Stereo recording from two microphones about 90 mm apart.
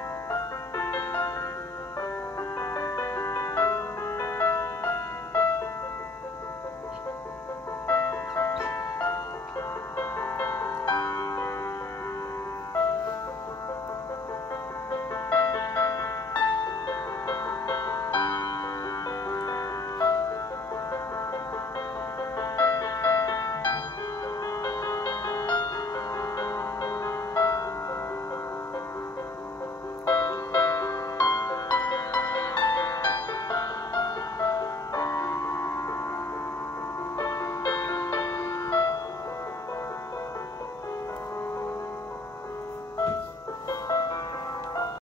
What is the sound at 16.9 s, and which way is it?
Music, 30° left (ahead or behind).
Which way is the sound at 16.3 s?
55° left (ahead or behind).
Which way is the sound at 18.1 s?
50° left (ahead or behind).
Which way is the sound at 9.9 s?
25° left (ahead or behind).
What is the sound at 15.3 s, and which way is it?
Music, 40° left (ahead or behind).